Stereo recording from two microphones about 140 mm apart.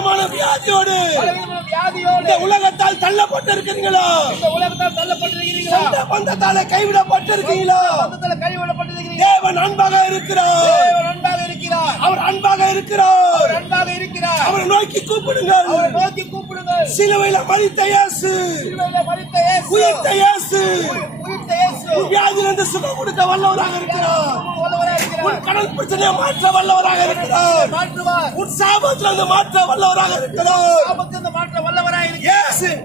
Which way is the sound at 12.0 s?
50° left (ahead or behind).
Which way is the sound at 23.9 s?
45° right (ahead or behind).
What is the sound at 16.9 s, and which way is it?
A man's voice, 50° left (ahead or behind).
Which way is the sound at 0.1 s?
40° left (ahead or behind).